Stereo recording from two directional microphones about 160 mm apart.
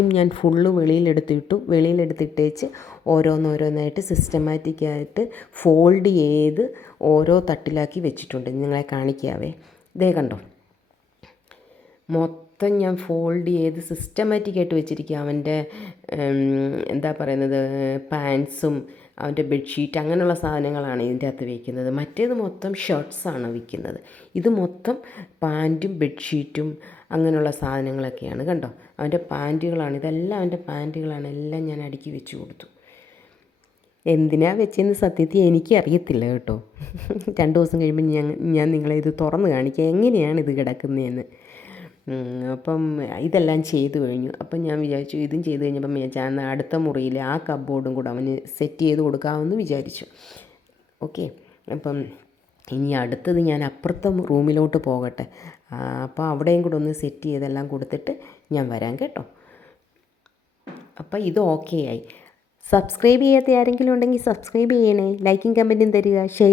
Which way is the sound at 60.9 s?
10° left (ahead or behind).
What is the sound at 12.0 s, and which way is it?
Speech, 5° left (ahead or behind).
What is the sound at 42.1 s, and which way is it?
Speech, centre (ahead or behind).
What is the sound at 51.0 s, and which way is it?
A woman's voice, 20° left (ahead or behind).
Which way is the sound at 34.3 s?
15° left (ahead or behind).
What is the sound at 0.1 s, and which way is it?
Speech, 35° left (ahead or behind).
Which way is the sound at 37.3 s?
25° left (ahead or behind).